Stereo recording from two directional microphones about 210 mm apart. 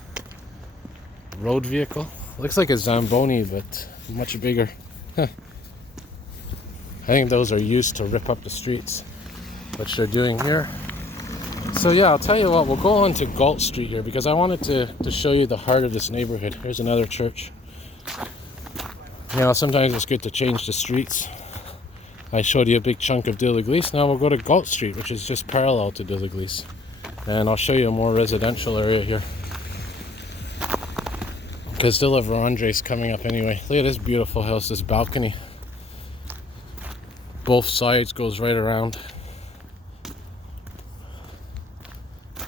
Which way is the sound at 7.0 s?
40° left (ahead or behind).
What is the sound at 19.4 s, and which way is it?
Speech, 15° left (ahead or behind).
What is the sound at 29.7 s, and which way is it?
Boat, 50° left (ahead or behind).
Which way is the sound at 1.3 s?
5° left (ahead or behind).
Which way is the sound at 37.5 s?
25° left (ahead or behind).